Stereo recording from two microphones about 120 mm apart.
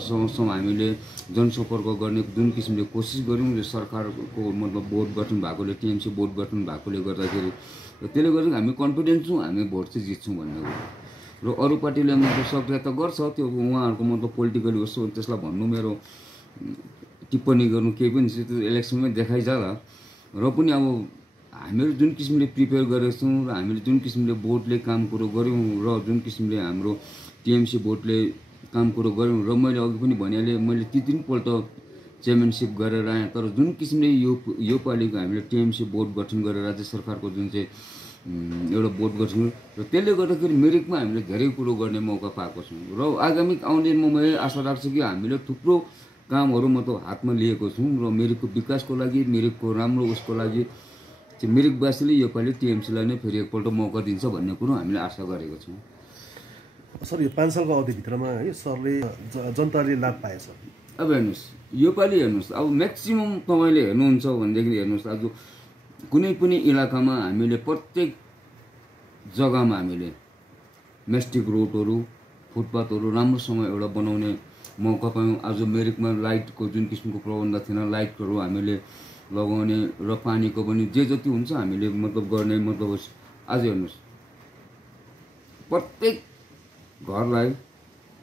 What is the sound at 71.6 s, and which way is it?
A man's voice, 10° right (ahead or behind).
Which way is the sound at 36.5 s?
5° right (ahead or behind).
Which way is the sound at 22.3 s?
10° right (ahead or behind).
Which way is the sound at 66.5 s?
5° right (ahead or behind).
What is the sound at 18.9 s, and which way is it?
Speech, 10° right (ahead or behind).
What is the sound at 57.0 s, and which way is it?
Speech, 80° right.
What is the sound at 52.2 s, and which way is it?
Speech, 10° right (ahead or behind).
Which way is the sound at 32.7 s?
5° right (ahead or behind).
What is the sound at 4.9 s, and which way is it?
Speech, 10° right (ahead or behind).